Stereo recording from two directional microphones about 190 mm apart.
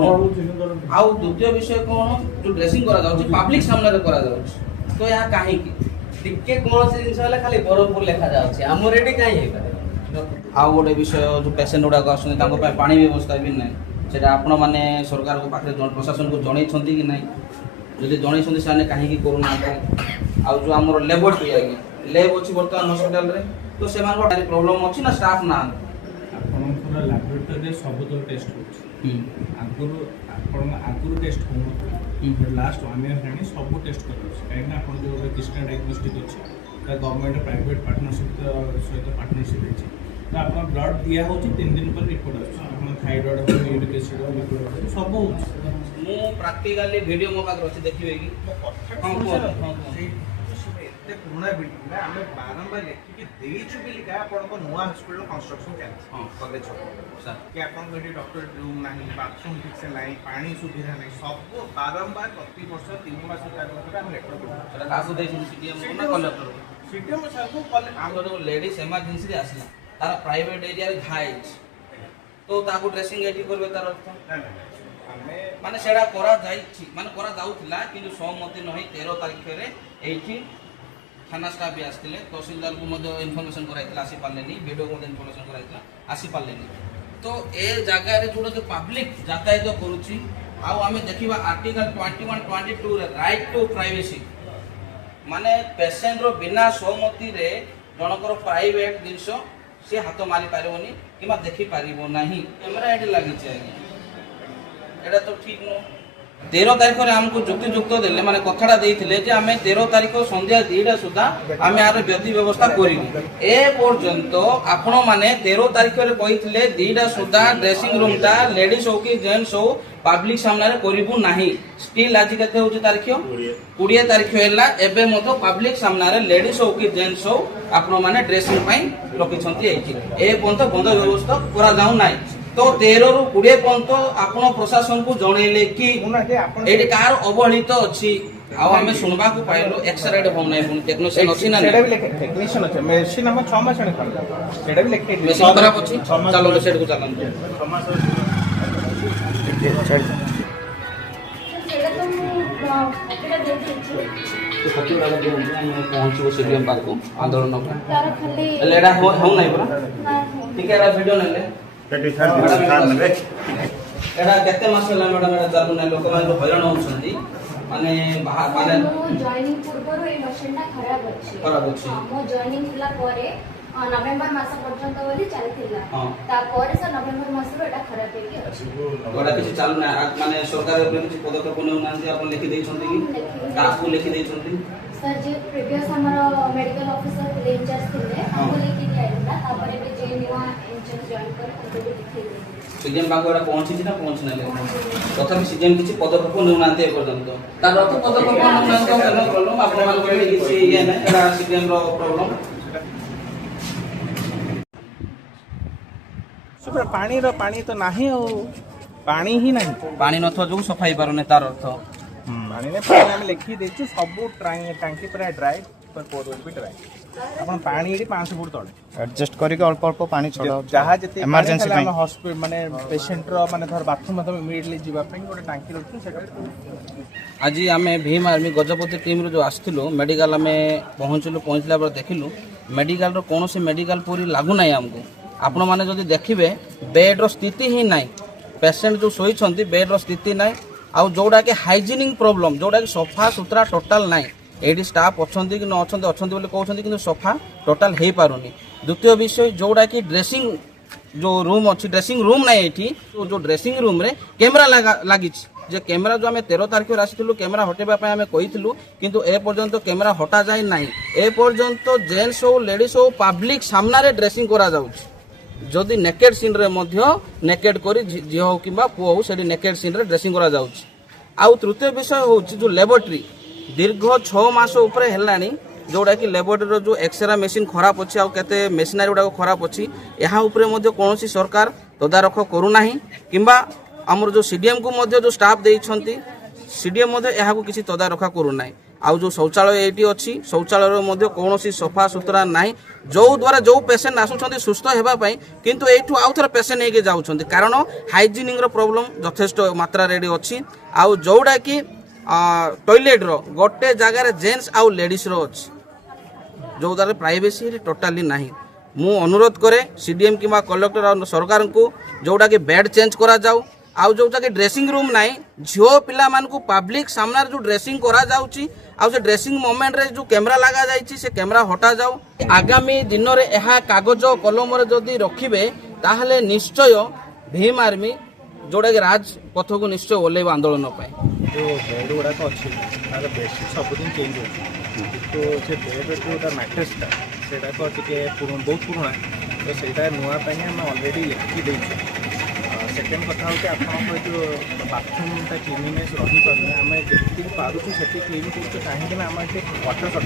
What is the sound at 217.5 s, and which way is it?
A man's voice, 20° left (ahead or behind).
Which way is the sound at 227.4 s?
25° left (ahead or behind).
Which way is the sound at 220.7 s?
10° left (ahead or behind).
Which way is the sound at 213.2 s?
15° left (ahead or behind).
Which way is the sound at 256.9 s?
20° left (ahead or behind).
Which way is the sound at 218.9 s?
Centre (ahead or behind).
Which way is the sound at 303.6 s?
5° left (ahead or behind).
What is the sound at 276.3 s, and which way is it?
Speech, centre (ahead or behind).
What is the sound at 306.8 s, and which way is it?
Speech, centre (ahead or behind).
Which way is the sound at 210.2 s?
10° left (ahead or behind).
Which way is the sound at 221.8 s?
15° left (ahead or behind).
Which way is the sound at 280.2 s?
Centre (ahead or behind).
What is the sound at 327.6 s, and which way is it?
A man's voice, 25° left (ahead or behind).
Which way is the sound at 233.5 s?
30° left (ahead or behind).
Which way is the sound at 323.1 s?
30° left (ahead or behind).